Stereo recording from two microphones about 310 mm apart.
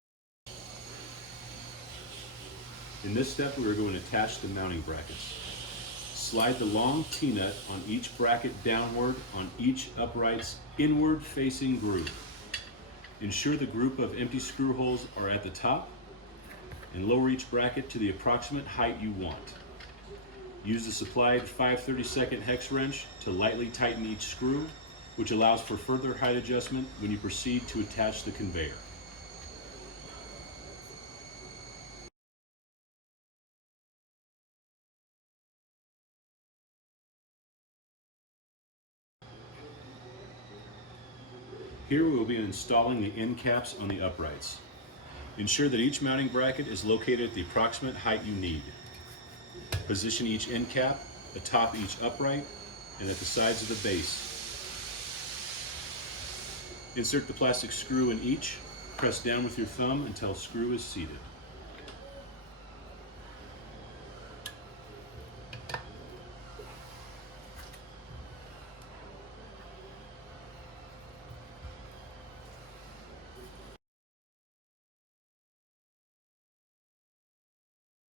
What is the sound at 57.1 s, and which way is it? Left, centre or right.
Speech, left.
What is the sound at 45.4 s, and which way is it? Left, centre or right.
Speech, left.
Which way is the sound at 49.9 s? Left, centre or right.
Left.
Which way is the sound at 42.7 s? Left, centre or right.
Left.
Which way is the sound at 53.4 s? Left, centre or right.
Left.